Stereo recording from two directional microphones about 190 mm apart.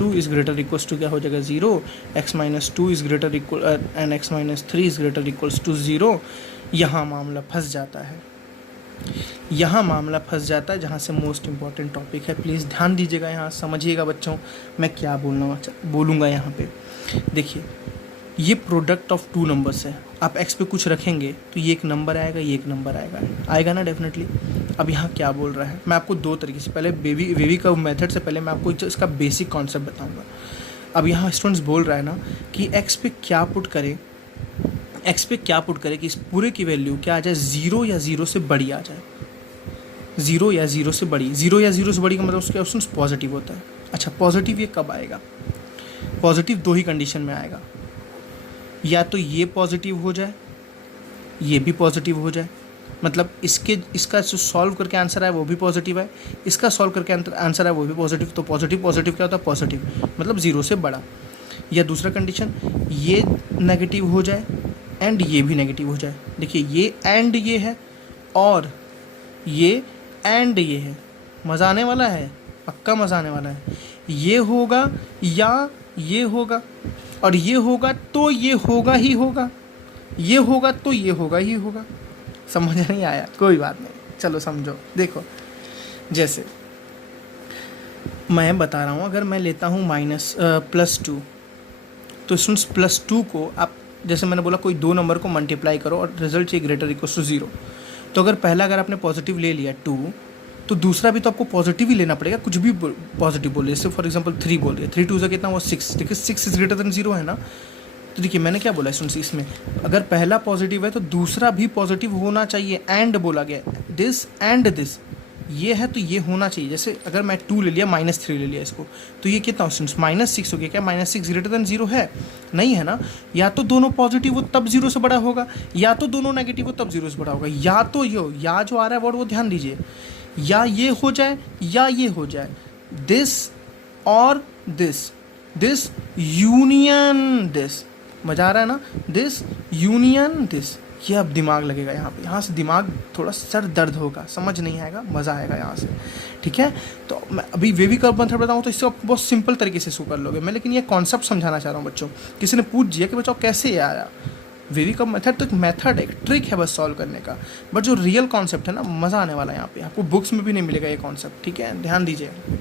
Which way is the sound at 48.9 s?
30° left (ahead or behind).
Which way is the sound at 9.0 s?
30° left (ahead or behind).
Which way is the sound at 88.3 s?
25° left (ahead or behind).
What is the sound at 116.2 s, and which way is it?
Speech, 25° left (ahead or behind).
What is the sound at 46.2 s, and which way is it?
Speech, 30° left (ahead or behind).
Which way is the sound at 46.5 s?
30° left (ahead or behind).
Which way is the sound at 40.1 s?
30° left (ahead or behind).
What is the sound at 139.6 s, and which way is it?
Speech, 25° left (ahead or behind).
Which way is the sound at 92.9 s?
30° left (ahead or behind).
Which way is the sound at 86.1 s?
25° left (ahead or behind).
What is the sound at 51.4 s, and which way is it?
A man's voice, 30° left (ahead or behind).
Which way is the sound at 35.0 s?
30° left (ahead or behind).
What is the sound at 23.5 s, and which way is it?
A man's voice, 30° left (ahead or behind).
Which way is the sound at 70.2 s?
25° left (ahead or behind).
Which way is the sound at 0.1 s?
35° left (ahead or behind).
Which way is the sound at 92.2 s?
30° left (ahead or behind).